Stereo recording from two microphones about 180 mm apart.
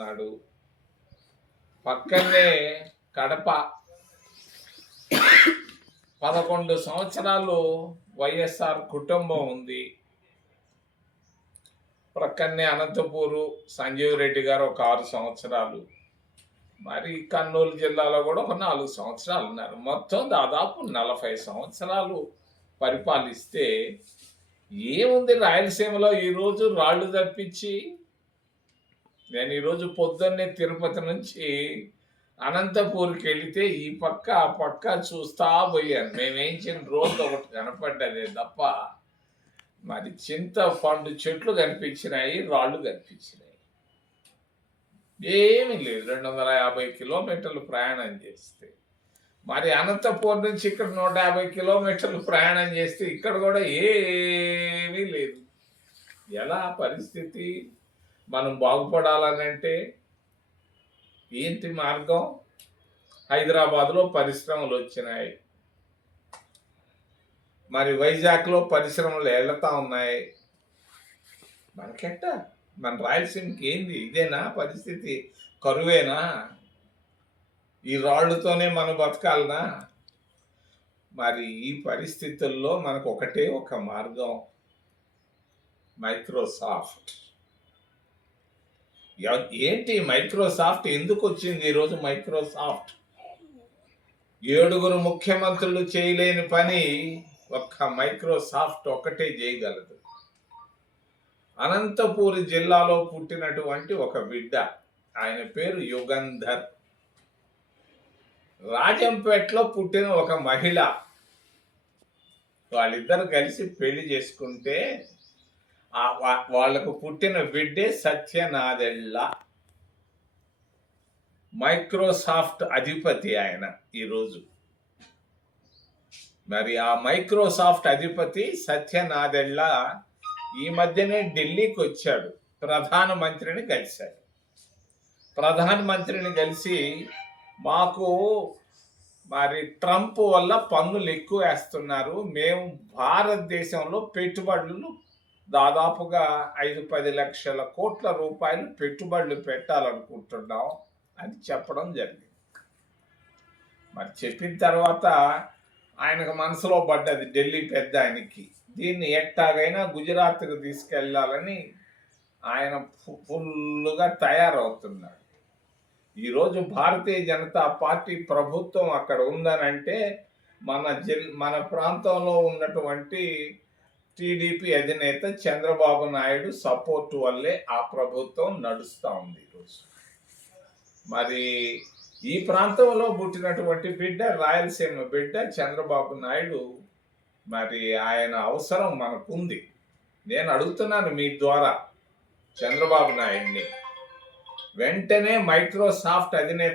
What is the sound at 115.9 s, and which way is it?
Speech, centre (ahead or behind).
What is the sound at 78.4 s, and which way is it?
Speech, 20° right (ahead or behind).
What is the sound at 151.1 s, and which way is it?
Speech, 5° left (ahead or behind).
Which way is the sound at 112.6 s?
5° left (ahead or behind).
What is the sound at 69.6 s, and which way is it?
Speech, 20° right (ahead or behind).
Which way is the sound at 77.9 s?
Centre (ahead or behind).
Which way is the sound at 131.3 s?
5° left (ahead or behind).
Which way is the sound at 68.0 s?
20° right (ahead or behind).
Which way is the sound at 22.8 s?
Centre (ahead or behind).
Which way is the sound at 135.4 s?
5° left (ahead or behind).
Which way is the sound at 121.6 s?
10° left (ahead or behind).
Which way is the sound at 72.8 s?
20° right (ahead or behind).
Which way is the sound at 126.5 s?
5° left (ahead or behind).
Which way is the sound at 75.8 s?
20° right (ahead or behind).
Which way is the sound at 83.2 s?
Centre (ahead or behind).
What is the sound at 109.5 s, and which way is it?
Speech, centre (ahead or behind).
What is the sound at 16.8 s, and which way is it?
Speech, centre (ahead or behind).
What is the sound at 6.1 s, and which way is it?
Speech, centre (ahead or behind).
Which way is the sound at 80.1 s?
10° right (ahead or behind).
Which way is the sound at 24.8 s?
Centre (ahead or behind).